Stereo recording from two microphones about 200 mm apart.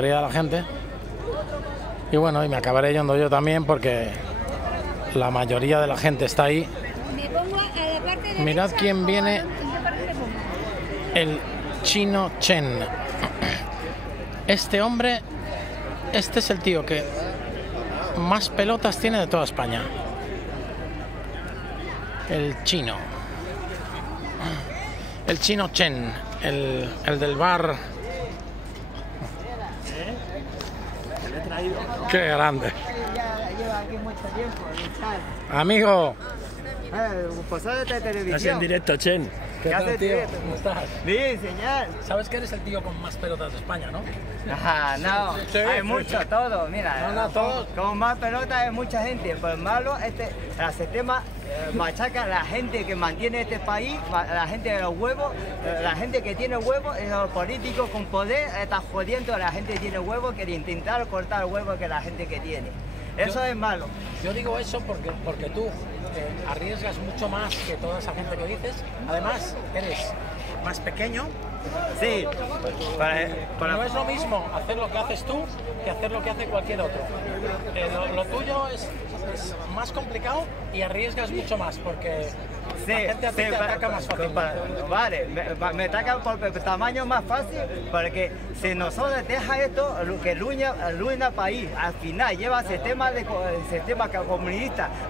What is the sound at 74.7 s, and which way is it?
Speech, 30° right (ahead or behind).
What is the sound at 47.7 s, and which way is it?
Speech, centre (ahead or behind).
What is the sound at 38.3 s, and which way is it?
Speech, 55° left (ahead or behind).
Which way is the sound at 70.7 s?
15° right (ahead or behind).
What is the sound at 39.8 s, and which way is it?
Speech, 55° right (ahead or behind).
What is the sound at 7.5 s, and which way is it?
Speech, 40° right (ahead or behind).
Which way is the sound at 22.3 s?
Centre (ahead or behind).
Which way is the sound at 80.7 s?
30° right (ahead or behind).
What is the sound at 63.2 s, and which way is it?
Speech, centre (ahead or behind).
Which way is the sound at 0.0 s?
5° left (ahead or behind).